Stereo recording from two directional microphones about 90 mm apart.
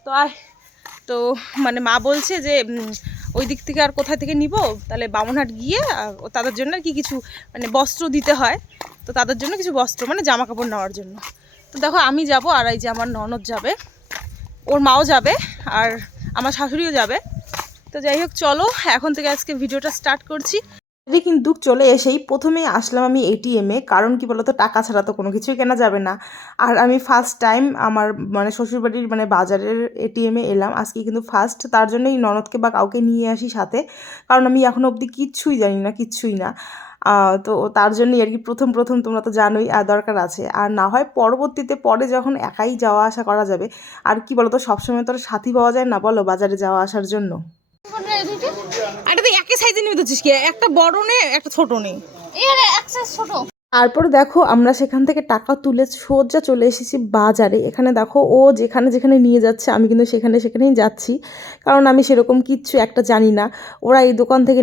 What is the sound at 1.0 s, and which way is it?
Speech, 5° right (ahead or behind).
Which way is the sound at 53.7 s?
45° left (ahead or behind).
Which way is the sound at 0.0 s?
20° right (ahead or behind).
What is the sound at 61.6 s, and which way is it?
Speech, 30° left (ahead or behind).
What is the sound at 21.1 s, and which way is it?
Speech, 45° left (ahead or behind).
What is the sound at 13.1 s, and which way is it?
Speech, 10° right (ahead or behind).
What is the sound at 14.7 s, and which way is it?
Speech, 15° right (ahead or behind).